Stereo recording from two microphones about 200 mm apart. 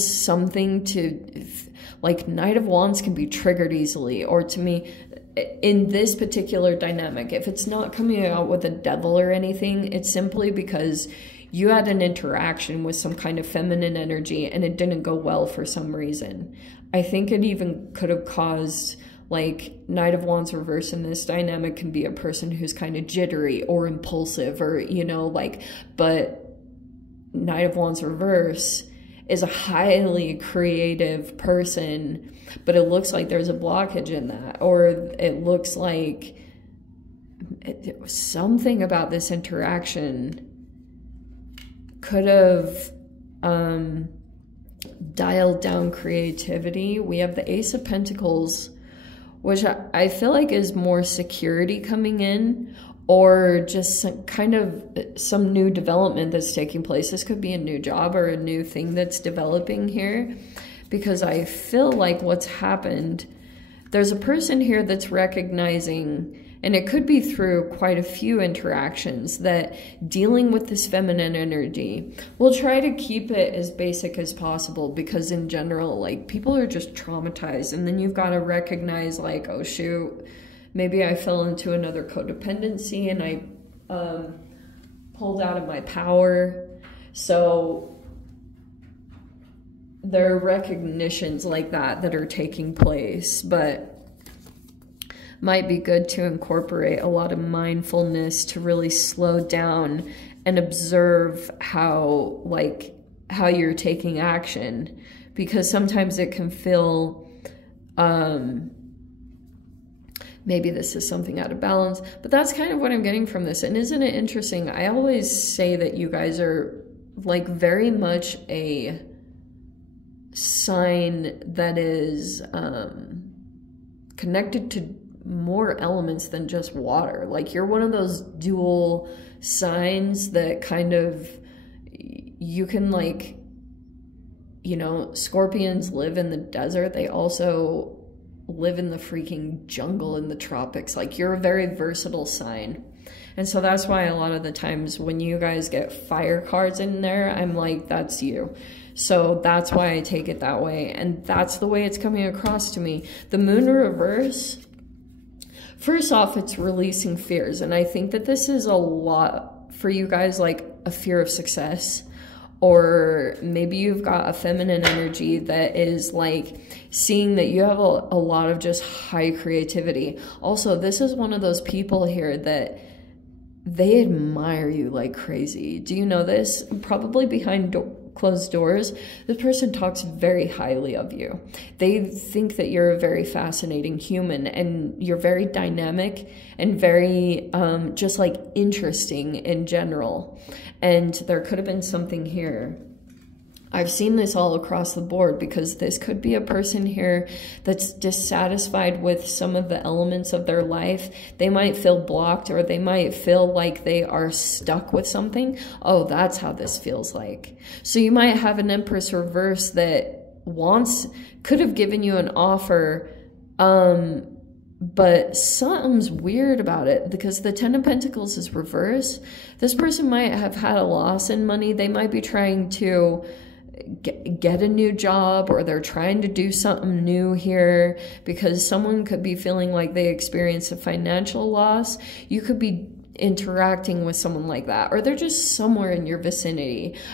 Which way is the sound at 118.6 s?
45° left (ahead or behind).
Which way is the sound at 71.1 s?
45° left (ahead or behind).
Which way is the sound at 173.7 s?
45° left (ahead or behind).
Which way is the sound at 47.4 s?
45° left (ahead or behind).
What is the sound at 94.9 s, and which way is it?
Speech, 55° left (ahead or behind).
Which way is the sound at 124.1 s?
45° left (ahead or behind).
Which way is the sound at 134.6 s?
45° left (ahead or behind).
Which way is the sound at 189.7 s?
45° left (ahead or behind).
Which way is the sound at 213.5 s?
45° left (ahead or behind).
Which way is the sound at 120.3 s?
45° left (ahead or behind).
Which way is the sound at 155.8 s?
35° left (ahead or behind).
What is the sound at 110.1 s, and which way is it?
Speech, 50° left (ahead or behind).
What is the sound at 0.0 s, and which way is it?
A woman's voice, 50° left (ahead or behind).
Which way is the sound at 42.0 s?
50° left (ahead or behind).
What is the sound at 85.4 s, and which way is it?
A woman's voice, 40° left (ahead or behind).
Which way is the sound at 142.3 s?
50° left (ahead or behind).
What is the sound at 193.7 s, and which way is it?
A woman's voice, 35° left (ahead or behind).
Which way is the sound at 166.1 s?
50° left (ahead or behind).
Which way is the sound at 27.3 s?
40° left (ahead or behind).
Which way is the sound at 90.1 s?
40° left (ahead or behind).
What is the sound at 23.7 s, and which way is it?
A woman's voice, 40° left (ahead or behind).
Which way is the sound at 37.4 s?
50° left (ahead or behind).